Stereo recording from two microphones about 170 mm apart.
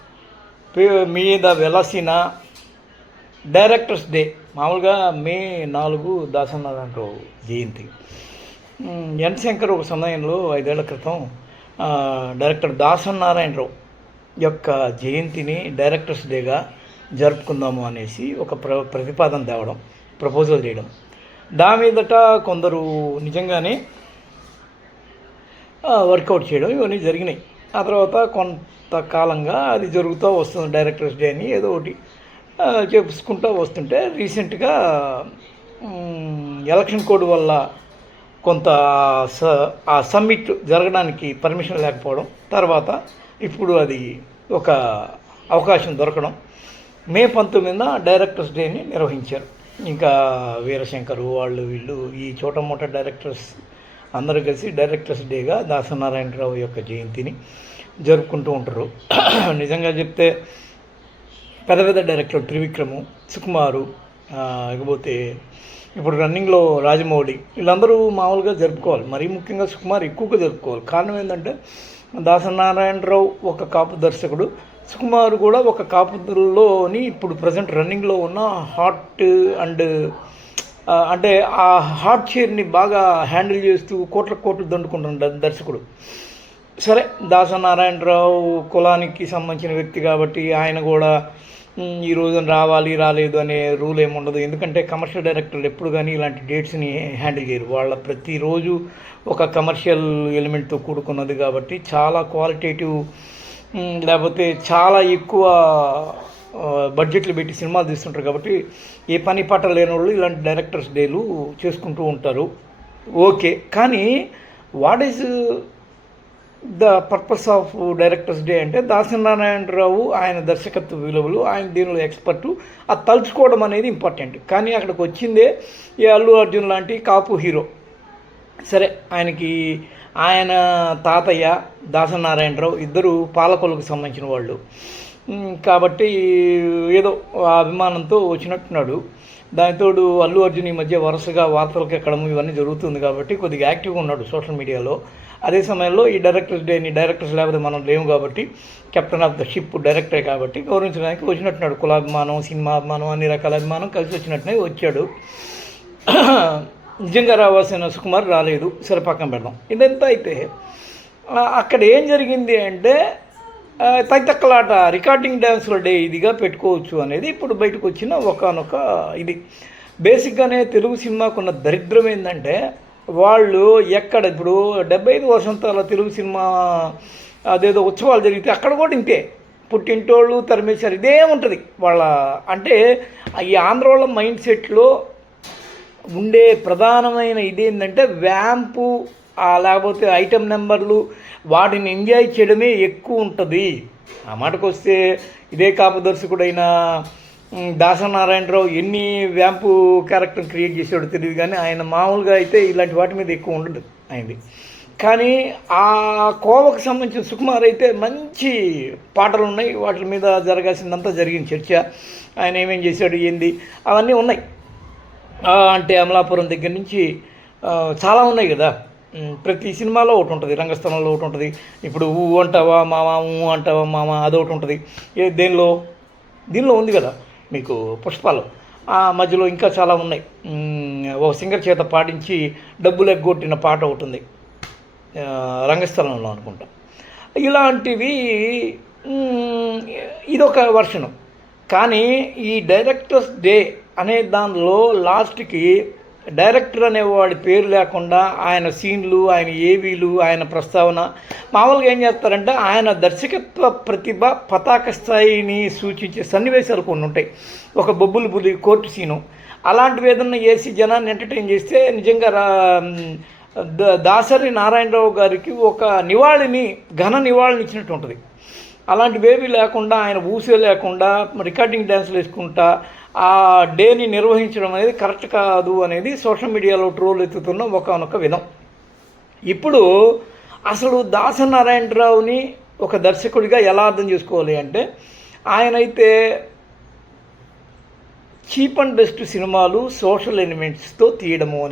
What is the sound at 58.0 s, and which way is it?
A man's voice, centre (ahead or behind).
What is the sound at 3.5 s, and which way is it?
A man's voice, 5° left (ahead or behind).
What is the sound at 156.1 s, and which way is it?
A man's voice, 5° left (ahead or behind).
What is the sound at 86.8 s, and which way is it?
Speech, 5° left (ahead or behind).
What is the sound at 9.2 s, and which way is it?
A man's voice, 10° left (ahead or behind).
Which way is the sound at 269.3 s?
5° left (ahead or behind).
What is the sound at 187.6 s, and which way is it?
Speech, 5° left (ahead or behind).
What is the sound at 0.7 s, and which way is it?
A man's voice, 5° left (ahead or behind).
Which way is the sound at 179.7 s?
5° left (ahead or behind).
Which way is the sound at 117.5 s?
5° left (ahead or behind).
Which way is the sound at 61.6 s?
5° left (ahead or behind).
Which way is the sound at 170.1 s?
10° right (ahead or behind).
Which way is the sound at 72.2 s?
10° left (ahead or behind).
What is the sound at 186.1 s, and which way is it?
Speech, 5° left (ahead or behind).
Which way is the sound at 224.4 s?
5° left (ahead or behind).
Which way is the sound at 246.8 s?
5° left (ahead or behind).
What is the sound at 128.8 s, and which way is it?
A man's voice, 5° left (ahead or behind).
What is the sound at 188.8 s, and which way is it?
Speech, 15° left (ahead or behind).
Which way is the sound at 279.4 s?
10° left (ahead or behind).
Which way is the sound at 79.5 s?
Centre (ahead or behind).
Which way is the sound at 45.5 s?
5° left (ahead or behind).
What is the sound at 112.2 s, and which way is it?
A man's voice, centre (ahead or behind).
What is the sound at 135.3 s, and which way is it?
A man's voice, 5° left (ahead or behind).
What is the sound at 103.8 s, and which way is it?
A man's voice, 5° left (ahead or behind).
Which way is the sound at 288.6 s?
5° left (ahead or behind).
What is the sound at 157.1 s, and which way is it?
A woman's voice, 5° left (ahead or behind).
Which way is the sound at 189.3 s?
5° left (ahead or behind).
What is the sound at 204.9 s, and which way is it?
Speech, 5° left (ahead or behind).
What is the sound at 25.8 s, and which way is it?
Speech, 10° left (ahead or behind).